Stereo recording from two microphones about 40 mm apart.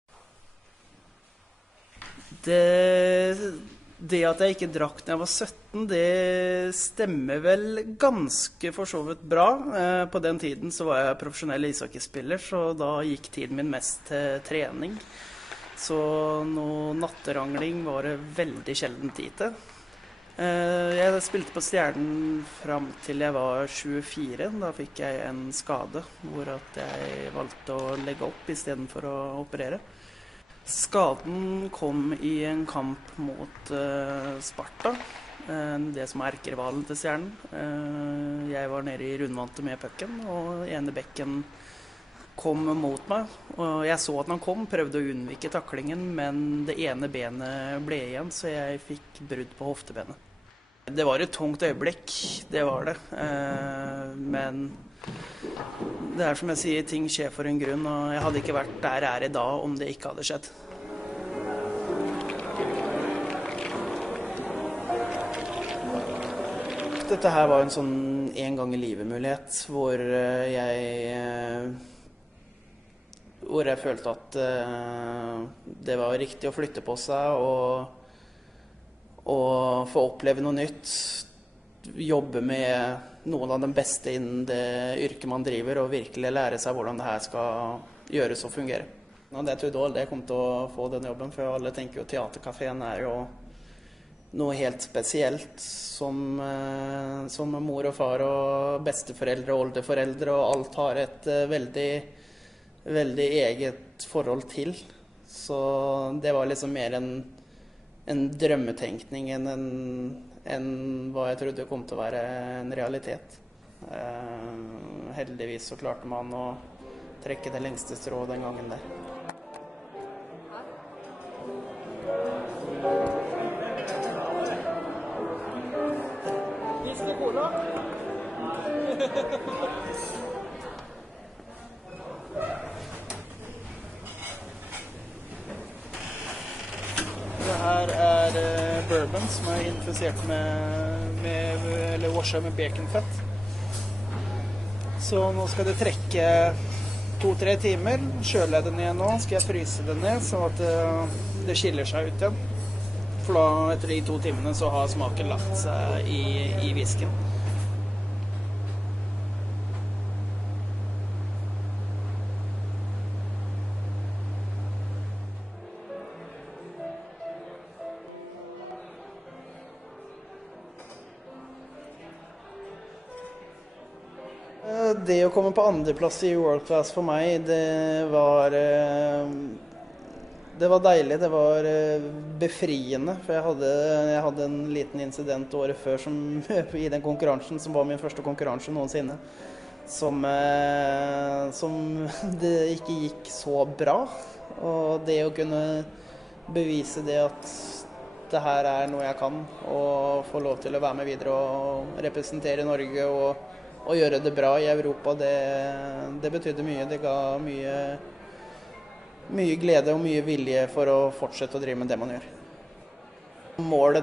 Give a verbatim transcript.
Det, det at jeg ikke drakk da jeg var sytten, det stemmer vel ganske for så vidt bra. Eh, på den tiden så var jeg profesjonell ishockeyspiller, så da gikk tiden min mest til trening. Så noe natterangling var det veldig sjelden tid til. Eh, jeg spilte på Stjernen frem til jeg var tjuefire. Da fikk jeg en skade, hvor at jeg valgte å legge opp i stedet for å operere. Skaden kom i en kamp mot uh, Sparta, uh, det som er erkerivalen til Stjernen. Uh, jeg var nede i rundvantet med pucken, og ene bekken kom mot meg. Og jeg så at han kom, prøvde å unnvike taklingen, men det ene benet ble igjen, så jeg fikk brudd på hoftebenet. Det var et tungt øyeblikk, det var det, uh, men det er som jeg sier, ting skjer for en grunn, og jeg hadde ikke vært der jeg er i dag om det ikke hadde skjedd. Dette her var en sånn en gang i livet mulighet, hvor jeg, hvor jeg følte at det var riktig å flytte på seg og, og få oppleve noe nytt, jobbe med noen av de beste innen det yrket man driver, og virkelig lære seg hvordan det her skal gjøres og fungere. Ja, det er et udål, det kom til å få den jobben, for alle tenker jo Teatercaféen er jo noe helt spesielt, som, som mor og far og besteforeldre og oldeforeldre, og alt har et veldig, veldig eget forhold til. Så det var liksom mer en, en drømmetenkning enn en enn hva jeg trodde kom til å være en realitet. Eh, heldigvis så klarte man å trekke det lengste strå den gangen der. Fisk og cola? Det her er uh, bourbon som er infusert med, med eller washa med baconfett. Så nå skal det trekke to-tre timer. Kjøler jeg det ned nå, skal jeg fryse det ned så at uh, det skiller seg ut igjen. For da, etter de to timene, så har smaken lagt seg i, i whiskyen. Det å komme på andreplass i World Class for meg, det var, det var deilig, det var befriende, for jeg hadde, jeg hadde en liten incident året før som, i den konkurransen, som var min første konkurranse noensinne, som, som det ikke gikk så bra, og det å kunne bevise det at det her er noe jeg kan, og få lov til å være med videre og representere Norge og Å gjøre det bra i Europa, det, det betydde mye. Det ga mye, mye glede og mye vilje for å fortsette å drive med det man gjør. Målet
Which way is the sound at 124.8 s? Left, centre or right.
Centre.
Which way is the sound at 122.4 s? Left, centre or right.
Centre.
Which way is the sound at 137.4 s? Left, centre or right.
Left.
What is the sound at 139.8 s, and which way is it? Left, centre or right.
Speech, centre.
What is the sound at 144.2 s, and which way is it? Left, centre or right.
Vehicle, centre.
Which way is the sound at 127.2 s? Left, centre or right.
Right.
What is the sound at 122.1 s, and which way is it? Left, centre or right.
Music, centre.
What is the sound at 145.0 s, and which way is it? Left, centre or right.
Speech, centre.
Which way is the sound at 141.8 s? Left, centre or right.
Centre.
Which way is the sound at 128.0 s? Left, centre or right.
Centre.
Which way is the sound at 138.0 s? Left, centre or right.
Left.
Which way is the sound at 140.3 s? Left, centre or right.
Centre.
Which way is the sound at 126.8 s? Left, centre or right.
Right.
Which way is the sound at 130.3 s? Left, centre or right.
Centre.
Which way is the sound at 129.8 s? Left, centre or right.
Centre.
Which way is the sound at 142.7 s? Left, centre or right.
Centre.